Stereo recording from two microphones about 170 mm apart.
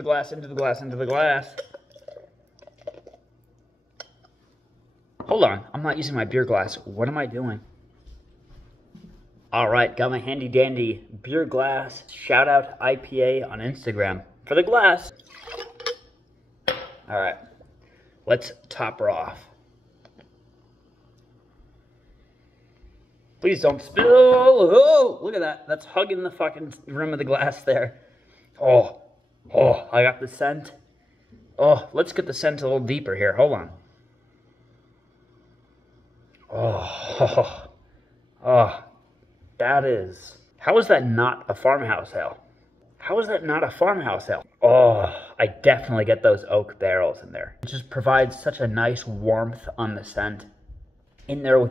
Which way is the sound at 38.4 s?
10° right (ahead or behind).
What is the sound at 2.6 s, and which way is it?
Drip, 5° right (ahead or behind).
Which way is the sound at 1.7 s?
15° right (ahead or behind).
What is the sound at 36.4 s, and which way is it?
Speech, 15° right (ahead or behind).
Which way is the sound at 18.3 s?
5° right (ahead or behind).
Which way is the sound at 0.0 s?
5° left (ahead or behind).